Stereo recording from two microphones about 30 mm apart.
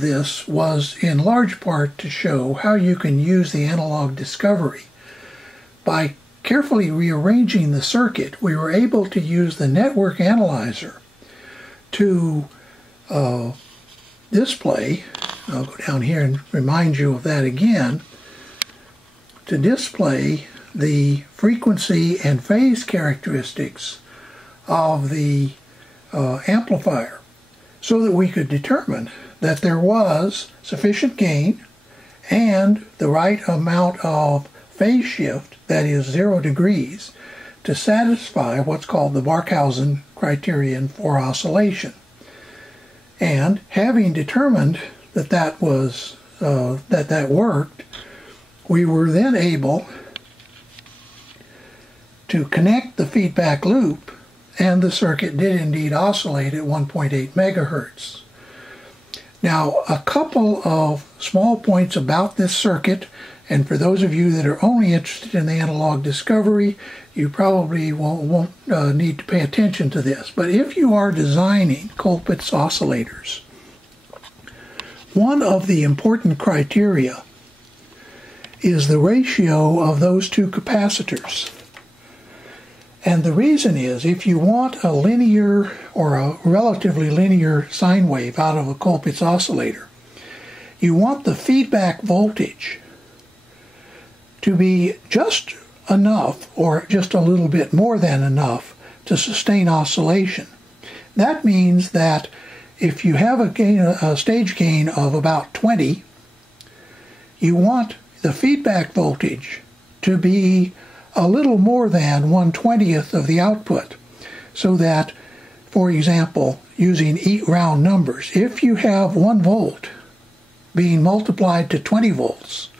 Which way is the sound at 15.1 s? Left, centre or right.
Left.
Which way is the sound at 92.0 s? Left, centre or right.
Right.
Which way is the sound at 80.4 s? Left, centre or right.
Right.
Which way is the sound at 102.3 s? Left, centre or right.
Centre.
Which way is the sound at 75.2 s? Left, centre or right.
Centre.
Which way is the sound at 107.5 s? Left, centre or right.
Centre.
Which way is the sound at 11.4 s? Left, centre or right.
Centre.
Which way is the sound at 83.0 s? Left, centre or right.
Centre.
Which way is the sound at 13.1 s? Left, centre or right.
Centre.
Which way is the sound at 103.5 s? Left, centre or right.
Right.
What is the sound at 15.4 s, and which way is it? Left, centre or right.
Speech, centre.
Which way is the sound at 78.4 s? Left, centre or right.
Centre.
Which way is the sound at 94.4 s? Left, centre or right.
Centre.